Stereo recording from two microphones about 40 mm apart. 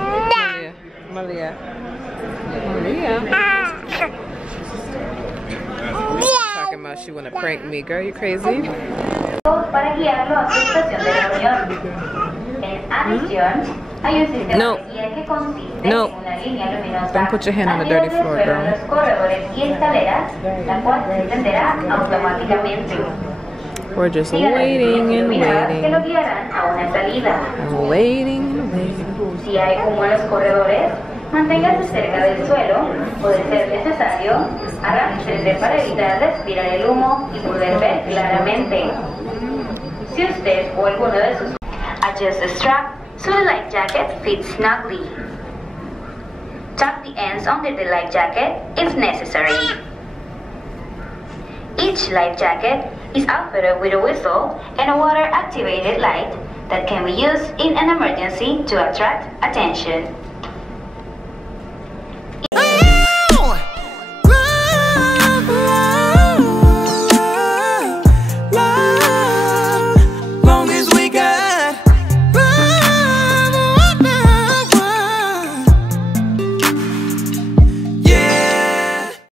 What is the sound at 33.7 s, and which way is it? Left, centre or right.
A woman's voice, centre.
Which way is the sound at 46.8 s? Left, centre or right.
Centre.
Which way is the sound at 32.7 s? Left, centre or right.
Centre.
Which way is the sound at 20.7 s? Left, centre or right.
Centre.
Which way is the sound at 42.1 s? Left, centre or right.
Centre.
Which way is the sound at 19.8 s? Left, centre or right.
Centre.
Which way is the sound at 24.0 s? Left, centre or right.
Centre.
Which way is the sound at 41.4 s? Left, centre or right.
Centre.